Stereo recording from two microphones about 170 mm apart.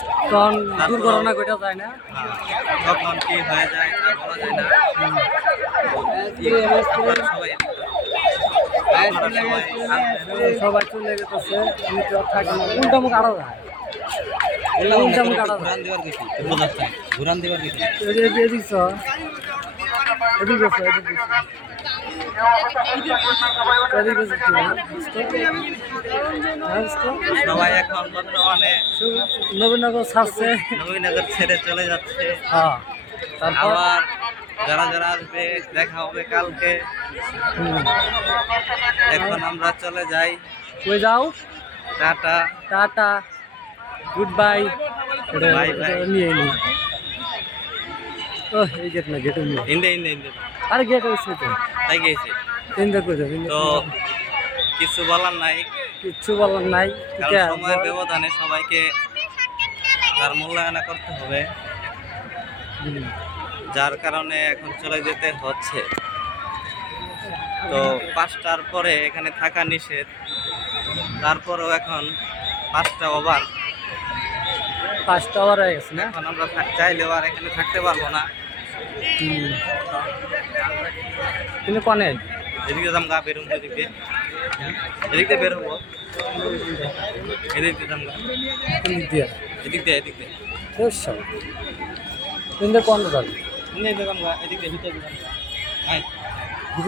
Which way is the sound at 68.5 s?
30° right (ahead or behind).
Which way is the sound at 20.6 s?
25° right (ahead or behind).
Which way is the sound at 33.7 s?
30° right (ahead or behind).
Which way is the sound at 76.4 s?
15° right (ahead or behind).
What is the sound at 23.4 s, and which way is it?
Speech, 5° left (ahead or behind).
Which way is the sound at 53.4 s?
30° right (ahead or behind).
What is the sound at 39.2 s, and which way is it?
Speech, centre (ahead or behind).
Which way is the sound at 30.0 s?
Centre (ahead or behind).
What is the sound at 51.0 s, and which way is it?
Speech, 10° left (ahead or behind).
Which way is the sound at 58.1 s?
30° right (ahead or behind).